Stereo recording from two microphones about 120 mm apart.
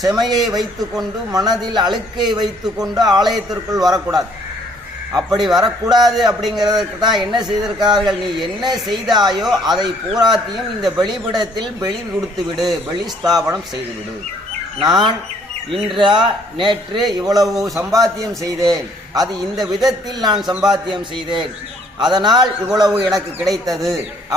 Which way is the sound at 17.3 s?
30° right (ahead or behind).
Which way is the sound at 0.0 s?
35° right (ahead or behind).